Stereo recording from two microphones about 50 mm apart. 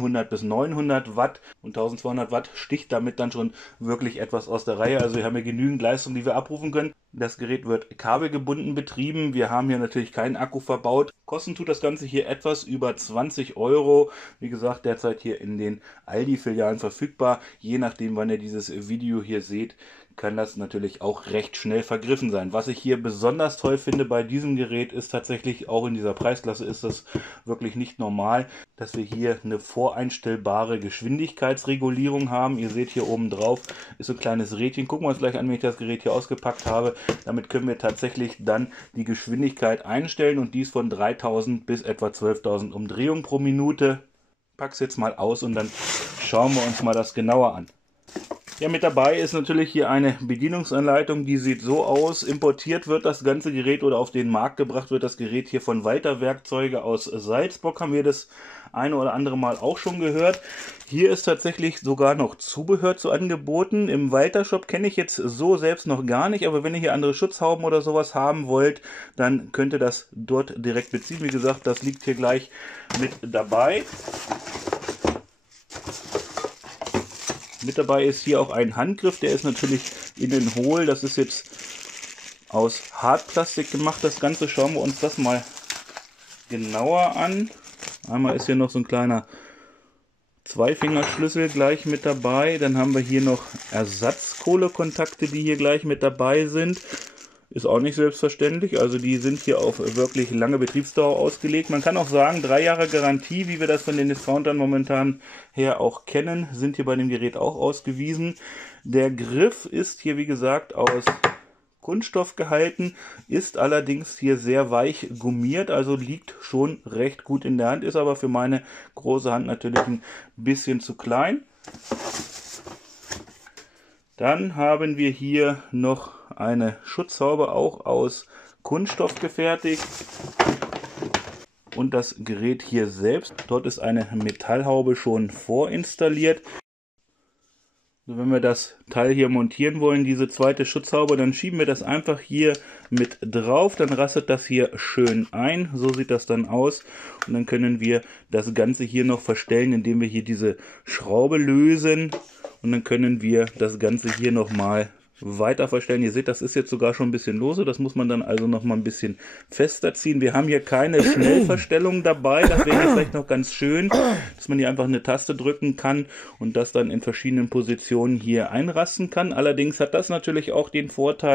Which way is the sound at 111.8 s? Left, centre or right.
Right.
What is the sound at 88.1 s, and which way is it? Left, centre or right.
Speech, right.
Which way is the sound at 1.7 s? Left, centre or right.
Centre.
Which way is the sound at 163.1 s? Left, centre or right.
Right.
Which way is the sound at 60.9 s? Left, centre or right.
Right.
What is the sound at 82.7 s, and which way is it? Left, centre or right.
Speech, right.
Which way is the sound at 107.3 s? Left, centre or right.
Right.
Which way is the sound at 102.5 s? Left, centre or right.
Right.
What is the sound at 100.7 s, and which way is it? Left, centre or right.
Speech, right.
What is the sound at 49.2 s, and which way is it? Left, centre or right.
Speech, right.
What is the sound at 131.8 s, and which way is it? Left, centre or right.
Speech, right.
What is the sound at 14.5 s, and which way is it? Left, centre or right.
Speech, right.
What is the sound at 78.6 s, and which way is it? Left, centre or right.
Speech, right.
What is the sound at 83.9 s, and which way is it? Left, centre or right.
Speech, centre.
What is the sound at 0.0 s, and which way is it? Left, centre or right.
Speech, right.